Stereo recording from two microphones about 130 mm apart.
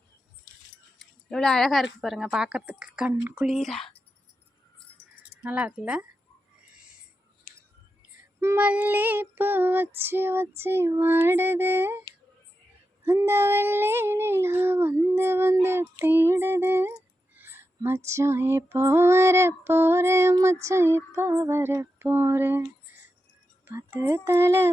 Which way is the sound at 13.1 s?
20° right (ahead or behind).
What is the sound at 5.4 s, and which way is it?
Female singing, 10° right (ahead or behind).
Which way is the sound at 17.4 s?
15° right (ahead or behind).